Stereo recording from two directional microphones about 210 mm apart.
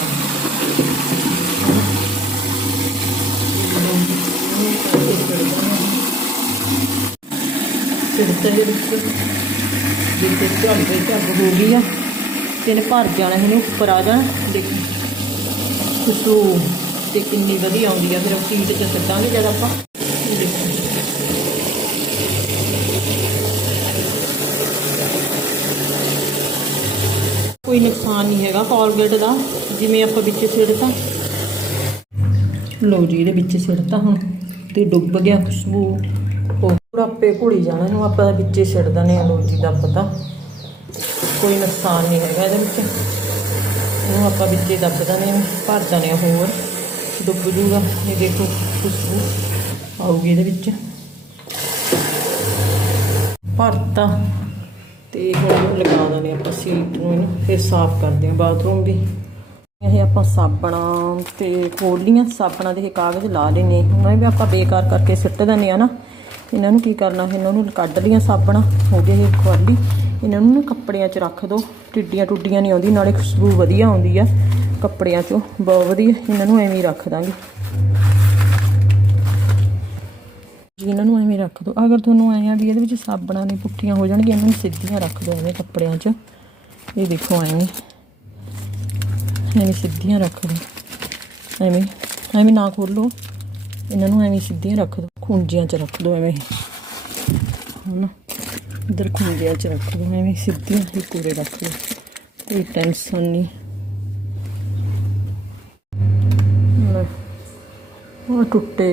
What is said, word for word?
ਸਿਰਤੇ ਦੇ ਵਿੱਚ ਜਿੱਥੇ ਝੱਲ ਕੇ ਝੱਗ ਹੋ ਗਈ ਆ ਤੇ ਇਹਨੇ ਭਰ ਜਾਣਾ, ਇਹਨੂੰ ਉੱਪਰ ਆ ਜਾਣਾ। ਦੇਖੋ ਖੁਸ਼ਬੂ ਤੇ ਕਿੰਨੀ ਵਧੀਆ ਆਉਂਦੀ ਆ। ਫਿਰ ਸੀਟ 'ਚ ਛੱਡਾਂਗੇ ਜਦ ਆਪਾਂ। ਦੇਖੋ ਕੋਈ ਨੁਕਸਾਨ ਨਹੀਂ ਹੈਗਾ ਕੋਲਗੇਟ ਦਾ, ਜਿਵੇਂ ਆਪਾਂ ਵਿੱਚ ਸਿੱਟਤਾ। ਲਓ ਜੀ ਇਹਦੇ ਵਿੱਚ ਸਿੱਟਤਾ ਹੁਣ ਤੇ ਡੁੱਬ ਗਿਆ। ਖੁਸ਼ਬੂ ਉਹ ਆਪੇ ਘੁਲੀ ਜਾਣਾ, ਇਹਨੂੰ ਆਪਾਂ ਵਿੱਚ ਸਿੱਟ ਦਿੰਦੇ ਹਾਂ। ਲਓ ਜੀ ਦਾ ਪਤਾ ਕੋਈ ਨੁਕਸਾਨ ਨਹੀਂ ਹੈਗਾ ਇਹਦੇ ਵਿੱਚ, ਇਹਨੂੰ ਆਪਾਂ ਵਿੱਚ ਦੱਬ ਦਿੰਦੇ ਹਾਂ, ਭਰ ਦਿੰਦੇ ਹਾਂ, ਹੋਰ ਡੁੱਬ ਜੂਗਾ। ਇਹ ਦੇਖੋ ਖੁਸ਼ਬੂ ਆਊਗੀ ਇਹਦੇ ਵਿੱਚ। ਭਰਤਾ ਤੇ ਹੁਣ ਲਗਾ ਦਿੰਦੇ ਆਪਾਂ ਸੀਟ ਨੂੰ, ਇਹਨੂੰ ਫਿਰ ਸਾਫ਼ ਕਰਦੇ ਹਾਂ ਬਾਥਰੂਮ ਵੀ। ਇਹ ਆਪਾਂ ਸਾਬਣਾਂ ਤੇ ਖੋਲ ਲੀਆਂ, ਸਾਬਣਾਂ ਦੇ ਇਹ ਕਾਗਜ਼ ਲਾ ਲੈਣੇ, ਉਹਨਾਂ ਵੀ ਆਪਾਂ ਬੇਕਾਰ ਕਰਕੇ ਸਿੱਟ ਦਿੰਦੇ ਹਾਂ ਨਾ। ਇਹਨਾਂ ਨੂੰ ਕੀ ਕਰਨਾ, ਇਹਨਾਂ ਨੂੰ ਕੱਢ ਲੀਆਂ ਸਾਬਣਾਂ, ਹੋ ਗਏ ਇਹ ਖਵਾਲੀ। ਇਹਨਾਂ ਨੂੰ ਨਾ ਕੱਪੜਿਆਂ 'ਚ ਰੱਖ ਦਿਓ, ਟਿੱਡੀਆਂ ਟੁੱਡੀਆਂ ਨਹੀਂ ਆਉਂਦੀ, ਨਾਲੇ ਖੁਸ਼ਬੂ ਵਧੀਆ ਆਉਂਦੀ ਆ ਕੱਪੜਿਆਂ 'ਚੋਂ, ਬਹੁਤ ਵਧੀਆ। ਇਹਨਾਂ ਨੂੰ ਐਵੇਂ ਹੀ ਰੱਖ ਦਾਂਗੇ ਜੀ, ਇਹਨਾਂ ਨੂੰ ਐਵੇਂ ਰੱਖ ਦਿਓ। ਅਗਰ ਤੁਹਾਨੂੰ ਐਂ ਆ ਵੀ ਇਹਦੇ ਵਿੱਚ ਸਾਬਣਾਂ ਨੇ ਪੁੱਠੀਆਂ ਹੋ ਜਾਣਗੀਆਂ, ਇਹਨਾਂ ਨੂੰ ਸਿੱਧੀਆਂ ਰੱਖ ਦਿਓ ਐਵੇਂ ਕੱਪੜਿਆਂ 'ਚ। ਇਹ ਦੇਖੋ ਐਵੇਂ ਐਵੇਂ ਸਿੱਧੀਆਂ ਰੱਖ ਦਿਓ, ਐਵੇਂ ਐਵੇਂ ਨਾ ਖੋਲ੍ਹੋ, ਇਹਨਾਂ ਨੂੰ ਐਵੇਂ ਸਿੱਧੀਆਂ ਰੱਖ ਦਿਓ, ਖੂੰਜਿਆਂ 'ਚ ਰੱਖ ਦਿਓ ਐਵੇਂ ਹੈ ਨਾ। ਇੱਧਰ ਖੂੰਜਿਆਂ 'ਚ ਰੱਖ ਦਿਓ ਐਵੇਂ ਸਿੱਧੀਆਂ ਹੀ ਪੂਰੇ ਰੱਖ ਦਿਓ, ਕੋਈ ਟੈਨਸ਼ਨ ਨਹੀਂ। ਉਹ ਟੁੱਟੇ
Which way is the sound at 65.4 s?
20° right (ahead or behind).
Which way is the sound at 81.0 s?
25° right (ahead or behind).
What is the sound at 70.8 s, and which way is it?
Speech, 15° right (ahead or behind).